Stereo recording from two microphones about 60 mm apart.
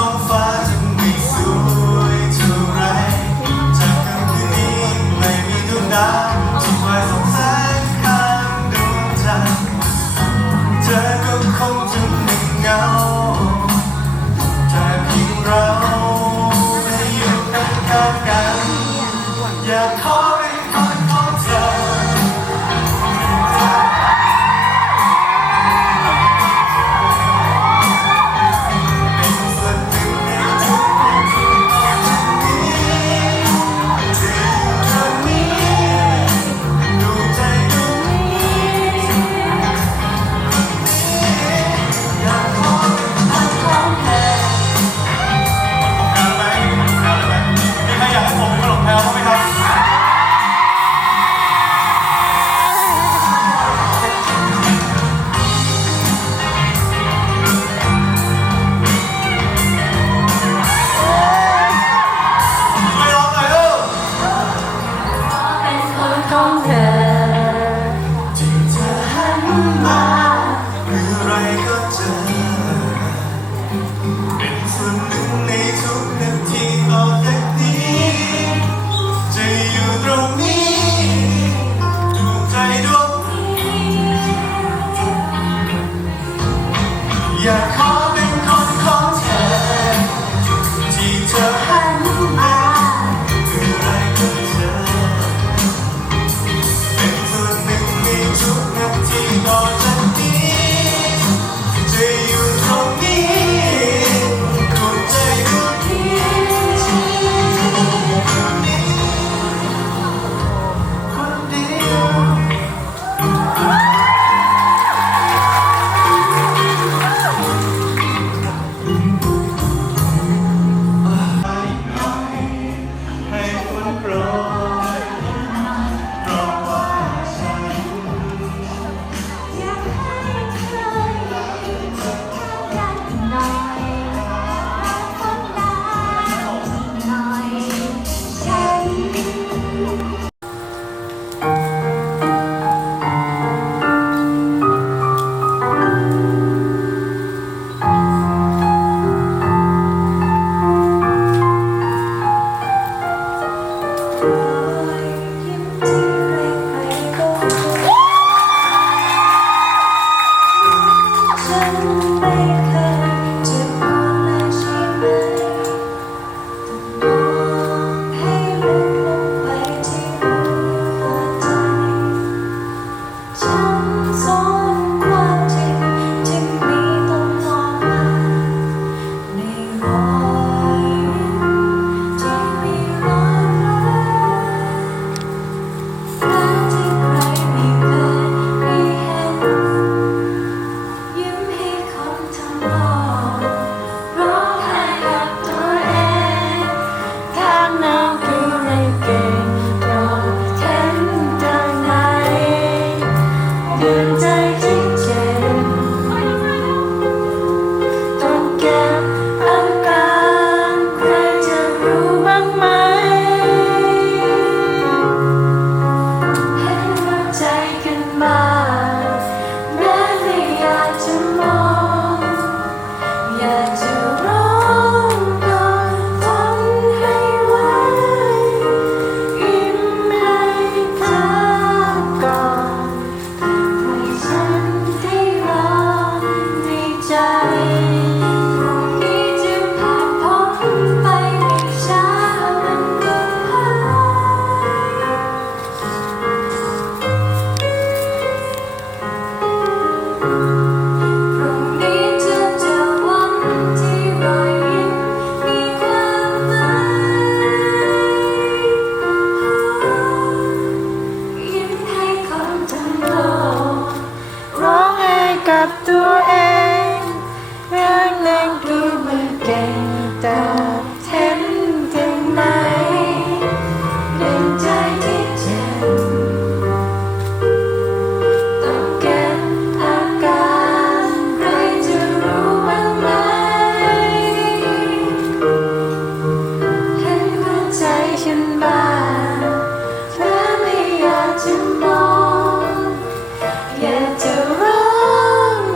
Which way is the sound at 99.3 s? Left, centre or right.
Left.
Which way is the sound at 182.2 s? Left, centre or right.
Centre.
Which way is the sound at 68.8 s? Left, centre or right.
Centre.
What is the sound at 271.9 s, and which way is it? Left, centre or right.
Music, centre.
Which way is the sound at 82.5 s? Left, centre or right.
Left.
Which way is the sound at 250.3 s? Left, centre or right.
Centre.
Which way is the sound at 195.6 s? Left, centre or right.
Centre.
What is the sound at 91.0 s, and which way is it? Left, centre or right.
Music, centre.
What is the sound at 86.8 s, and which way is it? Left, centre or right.
Music, centre.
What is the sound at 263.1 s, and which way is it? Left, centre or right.
Music, centre.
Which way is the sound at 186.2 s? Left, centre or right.
Centre.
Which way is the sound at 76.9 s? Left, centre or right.
Left.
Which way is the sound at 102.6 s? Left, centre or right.
Centre.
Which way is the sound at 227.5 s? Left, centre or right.
Centre.